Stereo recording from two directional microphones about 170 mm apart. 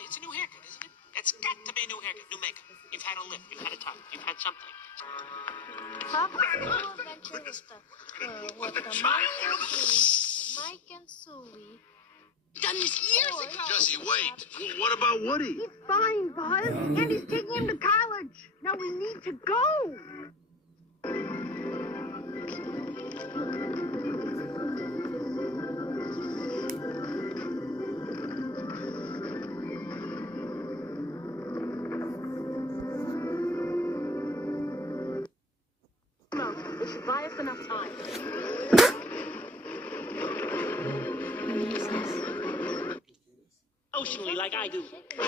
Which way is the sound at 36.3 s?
25° left (ahead or behind).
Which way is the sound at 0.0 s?
10° left (ahead or behind).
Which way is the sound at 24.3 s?
25° left (ahead or behind).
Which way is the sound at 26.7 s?
25° left (ahead or behind).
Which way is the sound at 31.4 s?
5° left (ahead or behind).